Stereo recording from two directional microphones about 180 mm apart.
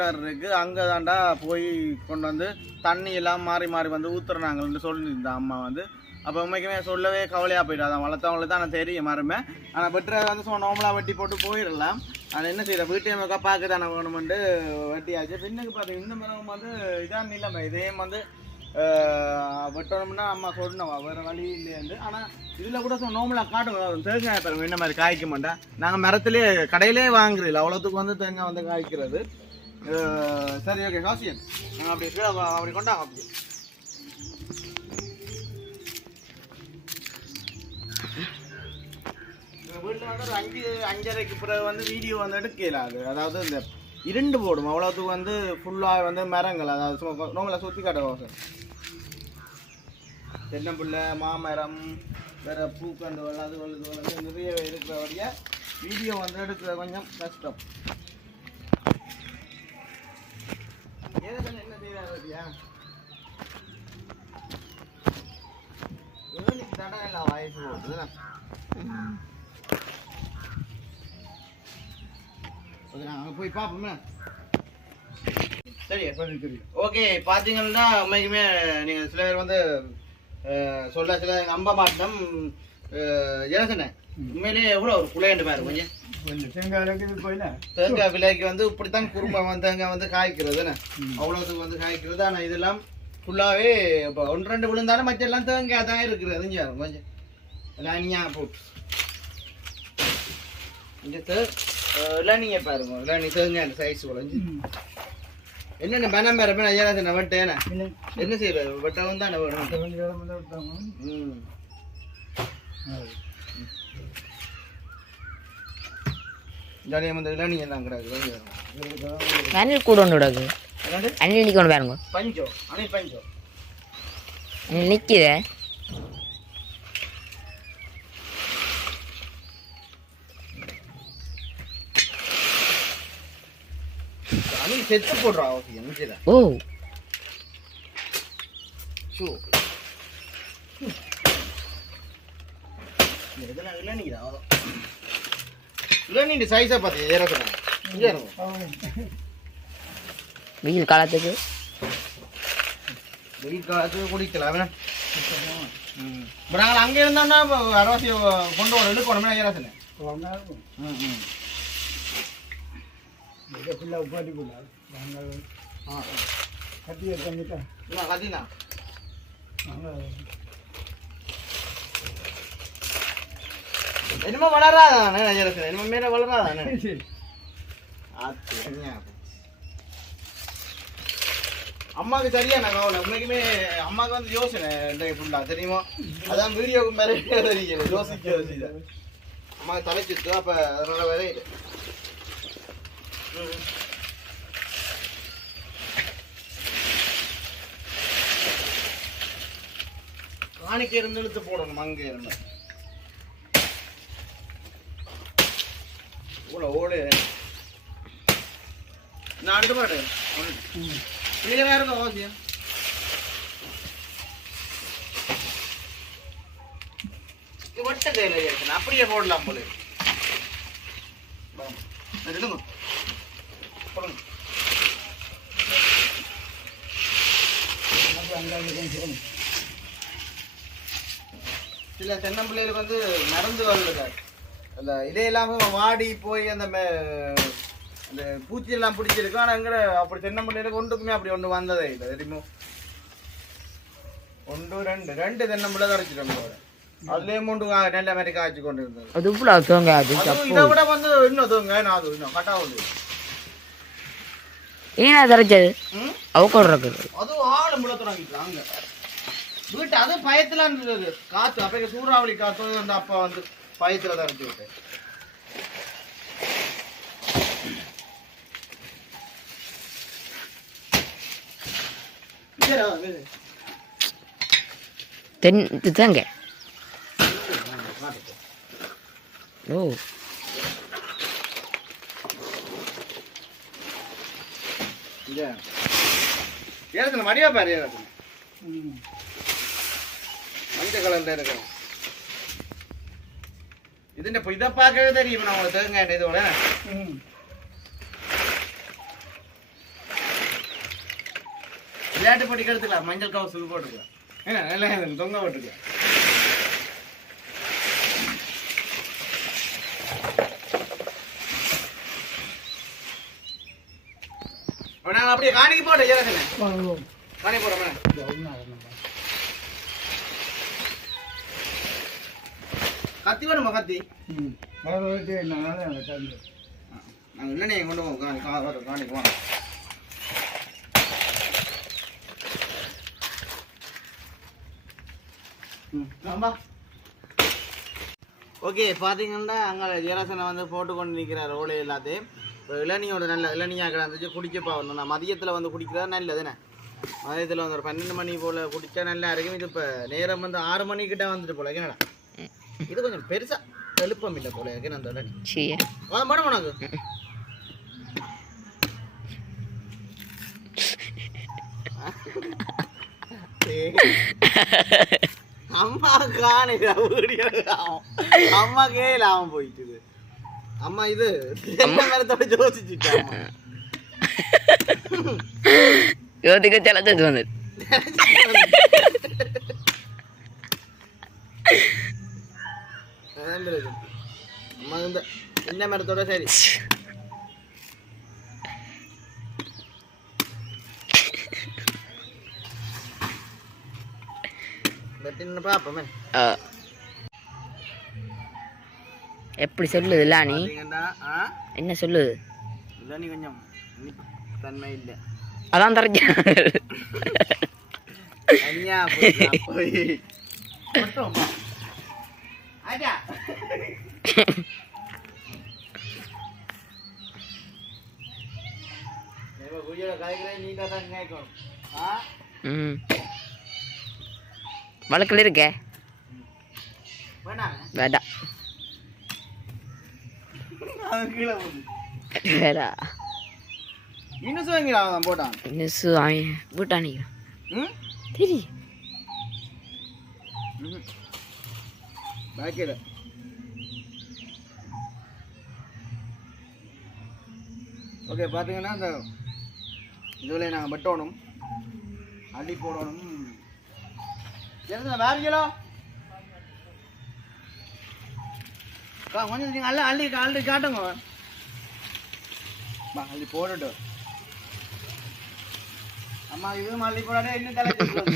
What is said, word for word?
இருக்கு அங்கே தாண்டா போய் கொண்டு வந்து தண்ணி எல்லாம் மாறி மாறி வந்து ஊற்றுறாங்கன்னு சொல்லியிருந்தேன் அம்மா வந்து. அப்போ உண்மைக்குமே சொல்லவே கவலையாக போயிடும். அதான் வளர்த்தவங்களுக்கு தான் நான் தெரியும் மருமே. ஆனால் வெட்டுறது வந்து ஸோ நோம்பலாக வெட்டி போட்டு போயிடலாம். அது என்ன செய்யற வீட்டையும் மக்கா பார்க்க தானே வேணுமெண்டு வெட்டியாச்சு. பின்னுக்கு பார்த்தீங்கன்னா இந்த மரம் வந்து இதான் நிலைமை. இதையும் வந்து வெட்டணும்னா அம்மா சொல்லணுவா வேறு வழி இல்லையாண்டு. ஆனால் இதில் கூட ஸோ நோம்பலாக காட்டும் தேங்காய் பாருங்க இந்த மாதிரி காய்க்க மாட்டேன். நாங்கள் மரத்துலேயே கடையிலே வாங்குறதில்ல அவ்வளோத்துக்கு வந்து தேங்காய் வந்து காய்க்கிறது. சரி ஓகே காசியன் நாங்கள் அப்படி கீழே அப்படி கொண்டாங்க அப்படி வீட்டில் வந்து ஒரு அஞ்சு அஞ்சரைக்கு பிறகு வந்து வீடியோ வந்து எடுக்கல. அது அதாவது இந்த இரண்டு போடும் அவ்வளோத்துக்கு வந்து ஃபுல்லாக வந்து மரங்கள் அதாவது சும்மா நோங்களை சுற்றி காட்டுவோம் சார். தென்னம்பிள்ளை மாமரம் வேறு பூக்கண்டு அது வந்து நிறைய இருக்கிறபடியா வீடியோ வந்து எடுக்கிற கொஞ்சம் கஷ்டம். என்ன செய்யறாருயா தடை இல்லை வயசு போகுது. போய் பார்ப்போமே. சரி ஓகே பார்த்தீங்கன்னா உண்மைக்குமே நீங்கள் சில பேர் வந்து சொல்ல சில நம்ப மாட்டோம். ஜனசனே உண்மையிலேயே எவ்வளோ ஒரு குளையண்டு பாரு கொஞ்சம் தேங்காய் விலைக்கு வந்து இப்படித்தான் குறும்பை வந்து தேங்காய் வந்து காய்க்கிறதுன்னு அவ்வளோத்துக்கு வந்து காய்க்கிறது. ஆனால் இதெல்லாம் ஃபுல்லாகவே இப்போ ஒன்று ரெண்டு விழுந்தாலும் மற்ற எல்லாம் தேங்காய் தான் இருக்கிறது. கொஞ்சம் நான் போட்டு கொஞ்சம் இளநியை பாருங்க. இளநி தேங்காய் சைஸ் குழஞ்சி என்னென்ன மனம் வேற நான் வெட்டேன் என்ன செய்யற வெட்டவும் தானே வேணும். ம் ஜாலியாக வந்து இளநியை தான் கிடையாது. அணில் கூட ஒன்று விடாது. அணில் நிற்க ஒன்று பாருங்க. பஞ்சோ அணில் பஞ்சோ நிற்குதே. செத்து போடுறா ஓ இதெல்லாம் இளநீங்க இளநீங்க சைஸா பார்த்து வெயில் காலத்துக்கு வெயில் காலத்துக்கு குடிக்கலாம். இப்போ நாங்கள் அங்கே இருந்தோம்னா அரவாசி கொண்டு வர எடுக்கணும் ஏறாசனே. ம் ம் ஃபுல்லாக உப்பாட்டி போடலாம். ஆ கத்தி எடுத்தாங்கிட்டா இல்லை கத்தினா என்னமோ வளராதானே ஜெரசன் என்னமோ மேலே வளராதானே. அம்மாவுக்கு சரியான கவலை உண்மைக்குமே. அம்மாவுக்கு வந்து யோசனை இன்றைக்கு ஃபுல்லாக தெரியுமா. அதான் வீடியோக்கு மேலே தெரியல யோசிக்க யோசிச்சு அம்மாவுக்கு தலைச்சிட்டு அப்போ அதனால வேற இது. காணிக்கு இருந்து இழுத்து போடணும் அங்கே இருந்து ஓடு நான் அடுத்த பாட்டு கிளியரா இருக்கும் அவசியம். வட்ட தேவை அப்படியே போடலாம் போல எடுங்க. சில தென்னம்பிள்ளைகளுக்கு வந்து மறந்து வருது அந்த இலையெல்லாம் வாடி போய் அந்த அந்த பூச்சி எல்லாம் பிடிச்சிருக்கும். ஆனால் எங்கே அப்படி தென்னம்பிள்ளைகளுக்கு ஒன்றுக்குமே அப்படி ஒன்று வந்ததே இல்லை தெரியுமோ. ഒന്ന് രണ്ട് രണ്ട് തന്നെ നമ്മളെ തടച്ചിട്ടുണ്ട് ഇവിടെ. അതിലേം കൊണ്ട് നല്ല മരി കാച്ചിക്കൊണ്ടിരുന്നത്. അത് ഇതവിടെ വന്ന് ഇന്നോ തോന്നാനോ ഇന്നോ കട്ടാവുണ്ട്. ഏനാ തറച്ചത് അവക്കൊണ്ടിരിക്കുന്നത് അത് ആളും ഇവിടെ തുടങ്ങിട്ട് അങ്ങ് വീട്ട് അത് പയത്തിലാണ് കാത്തു. അപ്പൊ സൂറാവളി കാത്തു കൊണ്ട് അപ്പ വന്ന് പയത്തില തറച്ചു വിട്ടെ. Tengge. Oh. Ya. Ya, itu nama dia apa dia? Hmm. Mana kalau ada kan? Itu ni pun ida pakai dari mana orang tu ngai itu orang. Hmm. Lihat pun dikerti lah, manjal kau suruh bodoh juga. Hena, hela hela, tunggu bodoh juga. Orang apa dia kani bodoh je lah ni. Kani bodoh mana? Kati mana makati? Hmm. Baru dia nana nana cakap. Nana ni yang kono kani kani kani kani. Okay பார்த்தீங்கன்னா அங்கே ஜெயராசனை வந்து போட்டு கொண்டு நிற்கிறார் ரோலை எல்லாத்தையும். இப்போ இளநியோட நல்ல இளநியாக கிடந்துச்சு குடிச்சப்பா வந்து நான் மதியத்தில் வந்து குடிக்கிறதா நல்லதுண்ணே. மதியத்தில் வந்து ஒரு பன்னெண்டு மணி போல் குடித்தா நல்லா இருக்கும். இது இப்போ நேரம் வந்து ஆறு மணிக்கிட்ட வந்துட்டு போல என்னடா இது கொஞ்சம் பெருசாக எழுப்பம் இல்லை போல இருக்கு. அந்த இளநி போட உனக்கு அம்மா காணிடா வீடியோ அம்மா கேல அவன் போயிட்டு அம்மா இது மரத்தோட யோசிச்சுட்டா யோசிக்க செலச்சது வந்து அம்மா இந்த என்ன மரத்தோட சரி எப்படி சொல்லுது இல்லானி என்ன சொல்லுது இல்லானி கொஞ்சம் தன்மை இல்லை அதான் தரஞ்ச வழக்கில் இருக்கே வேண்டாம் வேறா இன்னும் வாங்கிடான் போட்டான் இன்னும் வாங்கி போட்டான் ம் சரி ம் பாக்கில ஓகே பார்த்தீங்கன்னா அந்த இதுல நாங்கள் வெட்டணும் அள்ளி போடணும். வேறீங்களோ கொஞ்சம் நீங்கள் அள்ளி அள்ளி அள்ளி காட்டுங்க அள்ளி போடட்டும் அம்மா இதுவும் அள்ளி போடாதே இன்னும் தலை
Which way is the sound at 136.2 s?
5° right (ahead or behind).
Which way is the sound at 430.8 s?
10° left (ahead or behind).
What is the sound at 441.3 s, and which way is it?
Bird, 30° right (ahead or behind).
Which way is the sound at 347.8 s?
5° left (ahead or behind).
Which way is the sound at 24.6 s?
5° right (ahead or behind).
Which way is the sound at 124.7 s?
10° right (ahead or behind).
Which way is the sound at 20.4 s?
30° left (ahead or behind).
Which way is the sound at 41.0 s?
5° left (ahead or behind).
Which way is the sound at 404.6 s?
5° left (ahead or behind).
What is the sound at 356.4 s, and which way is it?
Speech, 10° left (ahead or behind).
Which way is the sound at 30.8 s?
25° left (ahead or behind).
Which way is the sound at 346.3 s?
25° left (ahead or behind).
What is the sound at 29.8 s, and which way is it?
Speech, 15° right (ahead or behind).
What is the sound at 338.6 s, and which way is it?
Speech, 30° left (ahead or behind).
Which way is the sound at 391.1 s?
20° left (ahead or behind).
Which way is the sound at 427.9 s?
20° left (ahead or behind).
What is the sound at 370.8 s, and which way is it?
Speech, 25° left (ahead or behind).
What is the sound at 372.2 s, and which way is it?
Speech, 25° left (ahead or behind).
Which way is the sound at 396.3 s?
10° left (ahead or behind).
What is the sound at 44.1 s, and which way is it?
Speech, 10° left (ahead or behind).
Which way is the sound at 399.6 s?
15° left (ahead or behind).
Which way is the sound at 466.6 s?
5° left (ahead or behind).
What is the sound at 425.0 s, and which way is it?
Speech, 10° left (ahead or behind).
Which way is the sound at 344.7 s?
10° left (ahead or behind).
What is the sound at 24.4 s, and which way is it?
Speech, 10° left (ahead or behind).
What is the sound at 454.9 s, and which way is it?
A man's voice, centre (ahead or behind).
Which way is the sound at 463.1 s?
Centre (ahead or behind).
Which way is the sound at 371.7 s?
10° left (ahead or behind).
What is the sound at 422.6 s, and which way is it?
Speech, 5° left (ahead or behind).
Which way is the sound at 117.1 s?
5° left (ahead or behind).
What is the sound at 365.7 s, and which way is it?
A man's voice, 35° left (ahead or behind).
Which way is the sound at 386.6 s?
10° left (ahead or behind).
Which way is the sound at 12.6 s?
30° left (ahead or behind).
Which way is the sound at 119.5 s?
10° right (ahead or behind).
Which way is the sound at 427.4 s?
5° left (ahead or behind).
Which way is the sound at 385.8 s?
25° left (ahead or behind).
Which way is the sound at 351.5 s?
20° left (ahead or behind).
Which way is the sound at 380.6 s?
5° left (ahead or behind).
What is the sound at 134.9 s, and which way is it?
Speech, 10° left (ahead or behind).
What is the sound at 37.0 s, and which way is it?
Music, 5° right (ahead or behind).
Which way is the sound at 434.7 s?
5° right (ahead or behind).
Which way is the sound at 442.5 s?
5° left (ahead or behind).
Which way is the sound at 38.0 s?
10° left (ahead or behind).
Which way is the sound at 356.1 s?
30° left (ahead or behind).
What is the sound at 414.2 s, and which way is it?
Speech, 5° left (ahead or behind).